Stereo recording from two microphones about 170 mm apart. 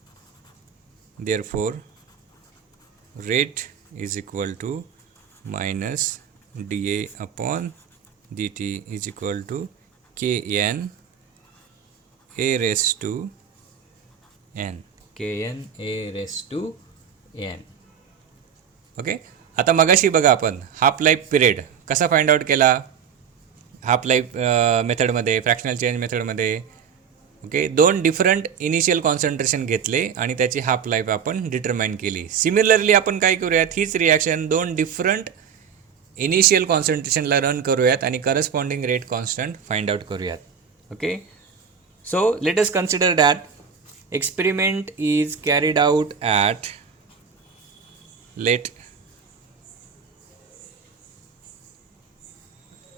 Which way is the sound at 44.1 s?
15° right (ahead or behind).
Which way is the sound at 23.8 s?
45° right (ahead or behind).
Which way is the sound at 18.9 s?
55° right (ahead or behind).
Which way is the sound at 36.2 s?
60° right (ahead or behind).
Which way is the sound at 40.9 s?
5° left (ahead or behind).